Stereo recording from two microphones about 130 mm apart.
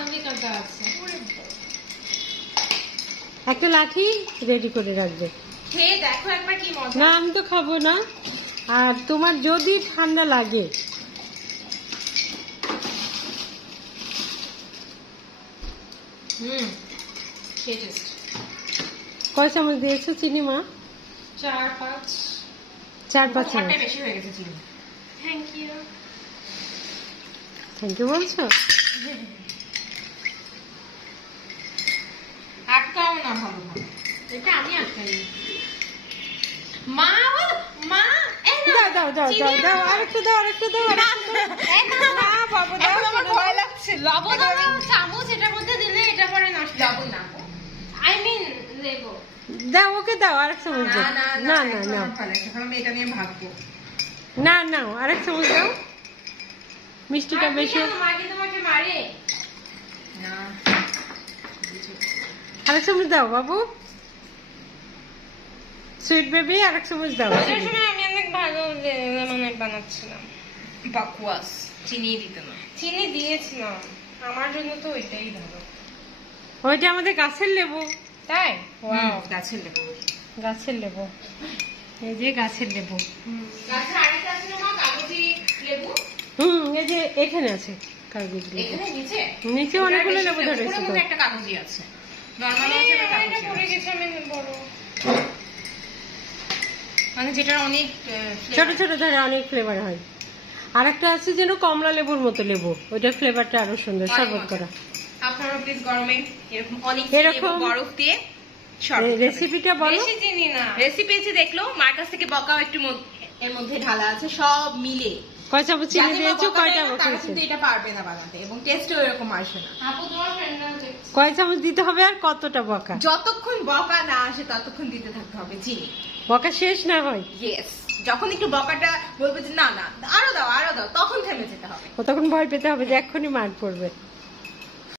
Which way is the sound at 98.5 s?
20° right (ahead or behind).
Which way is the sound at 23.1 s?
30° right (ahead or behind).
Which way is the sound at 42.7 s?
10° right (ahead or behind).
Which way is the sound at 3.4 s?
30° right (ahead or behind).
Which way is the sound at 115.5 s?
15° right (ahead or behind).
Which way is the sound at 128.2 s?
10° right (ahead or behind).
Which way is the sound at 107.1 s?
20° right (ahead or behind).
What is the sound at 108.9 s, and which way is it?
A woman's voice, 25° right (ahead or behind).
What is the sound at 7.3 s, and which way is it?
Speech, 40° right (ahead or behind).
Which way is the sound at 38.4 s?
40° right (ahead or behind).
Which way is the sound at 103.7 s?
35° right (ahead or behind).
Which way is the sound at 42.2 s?
20° right (ahead or behind).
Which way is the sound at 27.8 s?
20° right (ahead or behind).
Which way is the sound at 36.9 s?
40° right (ahead or behind).